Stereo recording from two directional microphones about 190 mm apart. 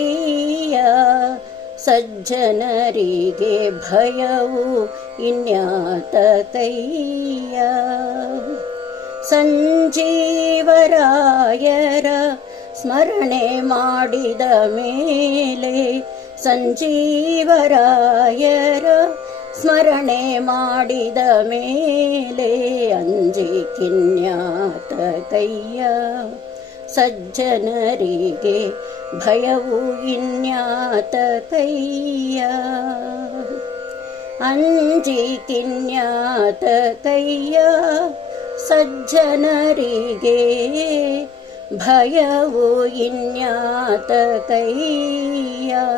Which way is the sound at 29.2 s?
15° right (ahead or behind).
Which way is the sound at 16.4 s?
15° right (ahead or behind).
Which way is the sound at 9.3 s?
15° right (ahead or behind).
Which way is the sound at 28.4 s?
20° right (ahead or behind).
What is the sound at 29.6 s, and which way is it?
Music, 25° right (ahead or behind).